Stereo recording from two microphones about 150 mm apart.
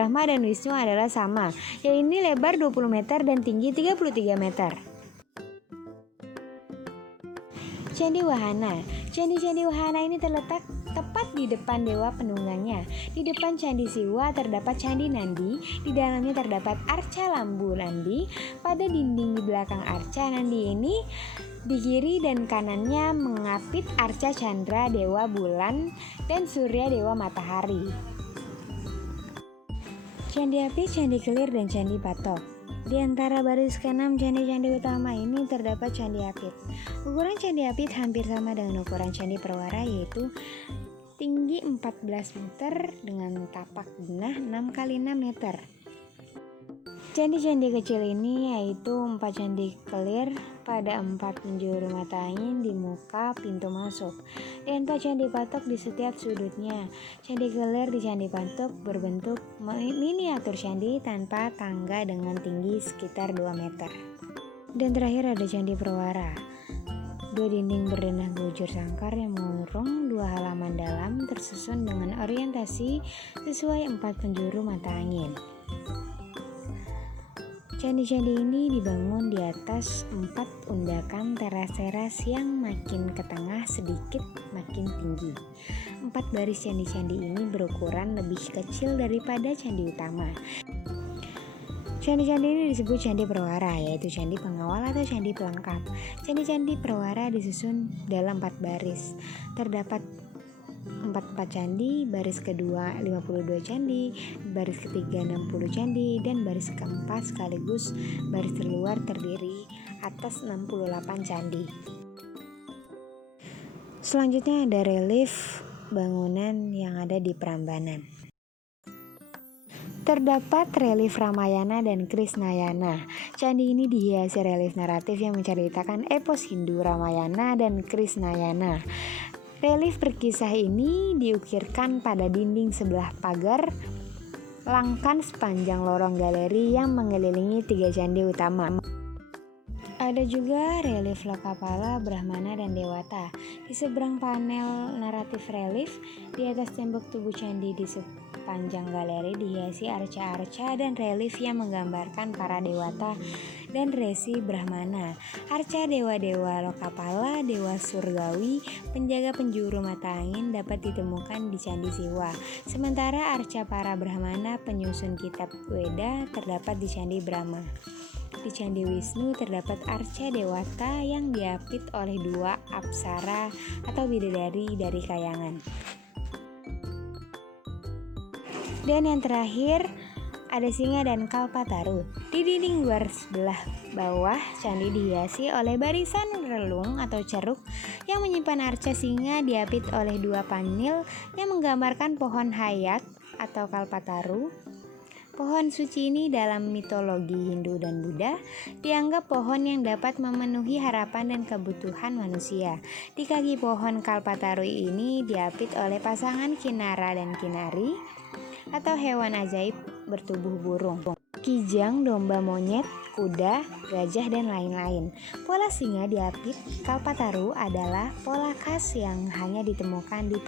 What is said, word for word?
Brahma dan Wisnu adalah sama, yaitu ini lebar dua puluh meter dan tinggi tiga puluh tiga meter. Candi Wahana. Candi-candi Wahana ini terletak tepat di depan dewa penunggannya. Di depan Candi Siwa terdapat Candi Nandi. Di dalamnya terdapat arca lambu Nandi. Pada dinding di belakang arca Nandi ini, di kiri dan kanannya mengapit arca Chandra dewa bulan dan Surya dewa matahari. Candi Api, Candi Kelir, dan Candi Patok. Di antara baris keenam candi-candi utama ini terdapat Candi Apit. Ukuran Candi Apit hampir sama dengan ukuran Candi Perwara, yaitu tinggi empat belas meter dengan tapak benah enam kali enam meter. Candi-candi kecil ini yaitu empat Candi Kelir pada empat penjuru mata angin di muka pintu masuk, dan empat Candi Patok di setiap sudutnya. Candi Kelir di Candi Patok berbentuk miniatur candi tanpa tangga dengan tinggi sekitar dua meter. Dan terakhir ada Candi Perwara. Dua dinding berdenah bujur sangkar yang mengurung dua halaman dalam tersusun dengan orientasi sesuai empat penjuru mata angin. Candi-candi ini dibangun di atas empat undakan teras-teras yang makin ke tengah sedikit makin tinggi. Empat baris candi-candi ini berukuran lebih kecil daripada candi utama. Candi-candi ini disebut Candi Perwara, yaitu candi pengawal atau candi pelengkap. Candi-candi Perwara disusun dalam empat baris. Terdapat empat puluh empat candi, baris kedua lima puluh dua candi, baris ketiga enam puluh candi, dan baris keempat sekaligus baris terluar terdiri atas enam puluh delapan candi. Selanjutnya ada relief bangunan yang ada di Prambanan. Terdapat relief Ramayana dan Krishnayana. Candi ini dihiasi relief naratif yang menceritakan epos Hindu Ramayana dan Krishnayana. Relief berkisah ini diukirkan pada dinding sebelah pagar langkan sepanjang lorong galeri yang mengelilingi tiga candi utama. Ada juga relief Lokapala, Brahmana, dan Dewata. Di seberang panel naratif relief, di atas tembok tubuh candi di sepanjang galeri dihiasi arca-arca dan relief yang menggambarkan para dewata dan resi Brahmana. Arca dewa-dewa Lokapala, dewa surgawi, penjaga penjuru mata angin dapat ditemukan di Candi Siwa. Sementara arca para Brahmana penyusun kitab Weda terdapat di Candi Brahma. Di Candi Wisnu terdapat arca dewata yang diapit oleh dua apsara atau bidadari dari kayangan. Dan yang terakhir ada Singa dan Kalpataru. Di dinding luar sebelah bawah candi dihiasi oleh barisan relung atau ceruk yang menyimpan arca singa diapit oleh dua panil yang menggambarkan pohon hayat atau Kalpataru. Pohon suci ini dalam mitologi Hindu dan Buddha dianggap pohon yang dapat memenuhi harapan dan kebutuhan manusia. Di kaki pohon Kalpataru ini diapit oleh pasangan Kinara dan Kinari atau hewan ajaib bertubuh burung, kijang, domba monyet, kuda, gajah, dan lain-lain. Pola singa diapit Kalpataru adalah pola khas yang hanya ditemukan di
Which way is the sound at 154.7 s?
45° left (ahead or behind).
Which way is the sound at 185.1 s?
60° left (ahead or behind).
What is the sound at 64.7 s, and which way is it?
Speech, 50° left (ahead or behind).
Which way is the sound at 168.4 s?
45° left (ahead or behind).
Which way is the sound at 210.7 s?
45° left (ahead or behind).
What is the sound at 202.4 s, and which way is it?
A woman's voice, 55° left (ahead or behind).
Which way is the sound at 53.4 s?
40° left (ahead or behind).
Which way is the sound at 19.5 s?
40° left (ahead or behind).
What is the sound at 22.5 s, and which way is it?
Speech, 40° left (ahead or behind).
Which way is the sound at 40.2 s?
30° left (ahead or behind).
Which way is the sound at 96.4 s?
50° left (ahead or behind).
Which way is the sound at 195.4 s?
45° left (ahead or behind).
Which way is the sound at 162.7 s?
50° left (ahead or behind).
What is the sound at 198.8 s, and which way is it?
A woman's voice, 50° left (ahead or behind).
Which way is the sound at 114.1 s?
50° left (ahead or behind).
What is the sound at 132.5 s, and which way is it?
Speech, 50° left (ahead or behind).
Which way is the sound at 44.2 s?
50° left (ahead or behind).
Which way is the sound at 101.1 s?
50° left (ahead or behind).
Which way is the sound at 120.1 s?
55° left (ahead or behind).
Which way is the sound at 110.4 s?
40° left (ahead or behind).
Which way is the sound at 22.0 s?
35° left (ahead or behind).